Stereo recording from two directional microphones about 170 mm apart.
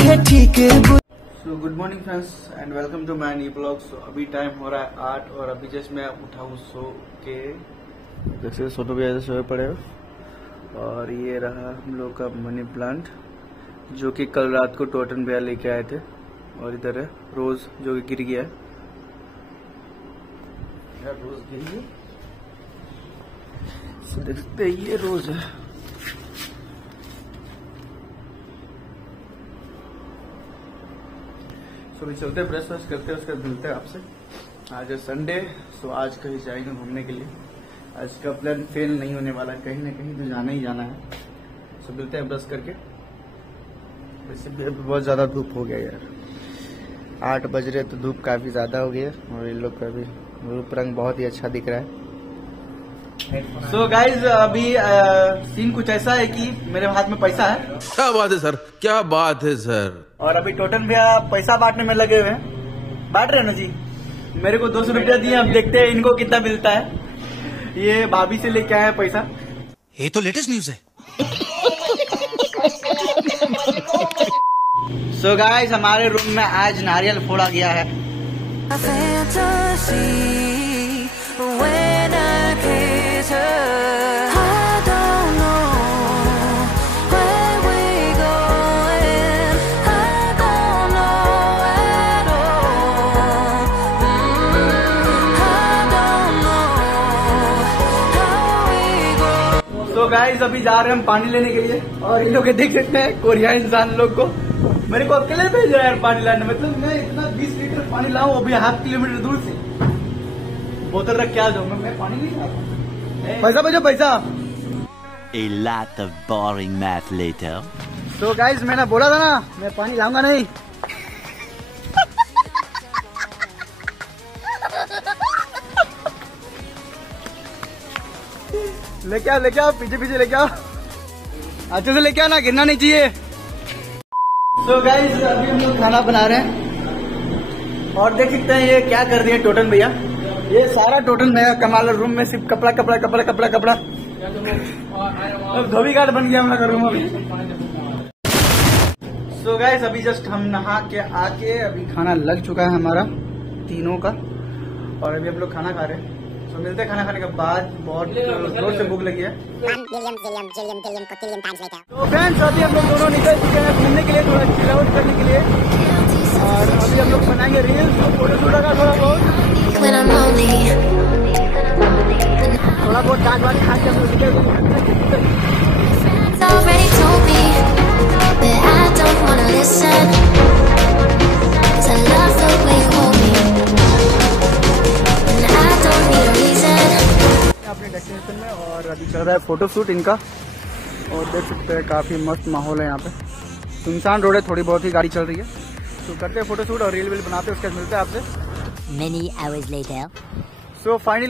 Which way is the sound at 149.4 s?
Centre (ahead or behind).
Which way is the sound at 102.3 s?
10° left (ahead or behind).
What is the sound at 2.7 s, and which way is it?
A man's voice, centre (ahead or behind).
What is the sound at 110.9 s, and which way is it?
A man's voice, 5° left (ahead or behind).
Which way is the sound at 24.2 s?
Centre (ahead or behind).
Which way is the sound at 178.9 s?
Centre (ahead or behind).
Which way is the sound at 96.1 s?
Centre (ahead or behind).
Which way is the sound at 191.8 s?
Centre (ahead or behind).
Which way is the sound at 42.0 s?
5° left (ahead or behind).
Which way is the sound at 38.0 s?
10° left (ahead or behind).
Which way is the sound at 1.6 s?
10° left (ahead or behind).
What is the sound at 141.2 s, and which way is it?
A man's voice, centre (ahead or behind).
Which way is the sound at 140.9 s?
10° right (ahead or behind).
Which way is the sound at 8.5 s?
Centre (ahead or behind).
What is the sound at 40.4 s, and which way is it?
A man's voice, 5° left (ahead or behind).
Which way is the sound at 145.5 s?
10° left (ahead or behind).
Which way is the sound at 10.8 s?
10° left (ahead or behind).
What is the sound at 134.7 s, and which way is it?
A man's voice, 5° left (ahead or behind).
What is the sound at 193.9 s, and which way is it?
Speech, centre (ahead or behind).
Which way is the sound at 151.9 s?
10° left (ahead or behind).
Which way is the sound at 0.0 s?
Centre (ahead or behind).